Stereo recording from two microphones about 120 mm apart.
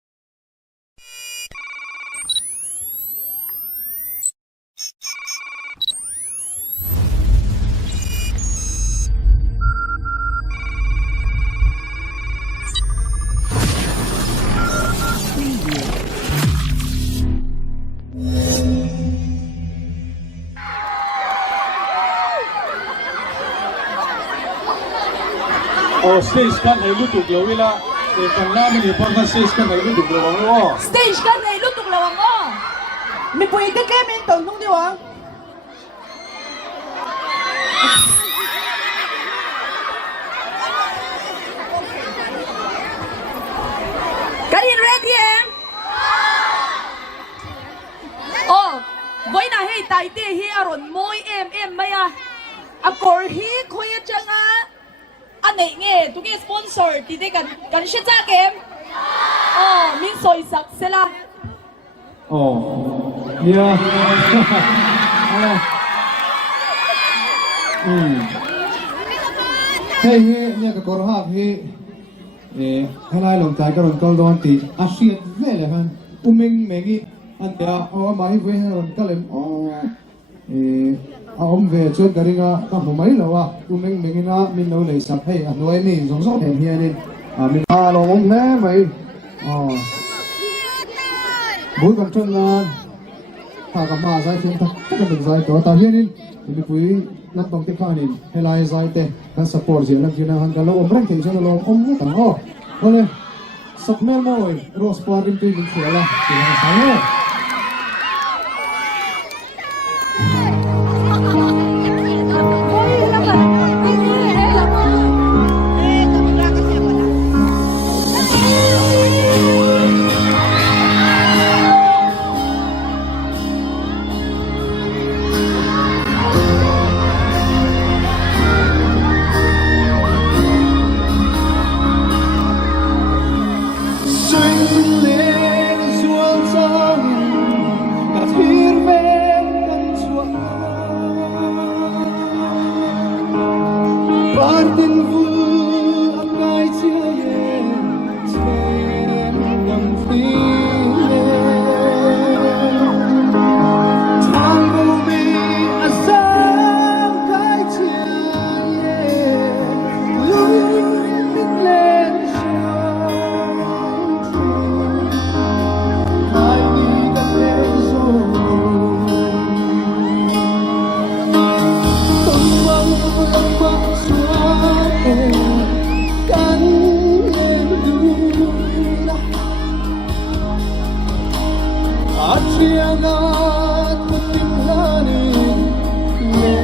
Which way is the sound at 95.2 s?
55° right (ahead or behind).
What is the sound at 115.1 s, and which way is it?
Music, 50° right (ahead or behind).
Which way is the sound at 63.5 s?
55° right (ahead or behind).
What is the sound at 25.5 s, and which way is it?
Speech, 55° right (ahead or behind).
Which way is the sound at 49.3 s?
5° right (ahead or behind).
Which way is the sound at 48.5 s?
Centre (ahead or behind).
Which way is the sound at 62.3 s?
50° right (ahead or behind).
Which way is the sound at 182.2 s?
45° right (ahead or behind).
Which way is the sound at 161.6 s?
15° left (ahead or behind).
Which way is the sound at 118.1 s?
55° right (ahead or behind).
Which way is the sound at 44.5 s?
20° left (ahead or behind).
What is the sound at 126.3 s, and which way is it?
Music, 35° right (ahead or behind).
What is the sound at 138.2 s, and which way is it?
Music, 60° right (ahead or behind).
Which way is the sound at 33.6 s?
30° right (ahead or behind).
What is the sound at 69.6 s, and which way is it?
Chatter, 90° left.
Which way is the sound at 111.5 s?
45° right (ahead or behind).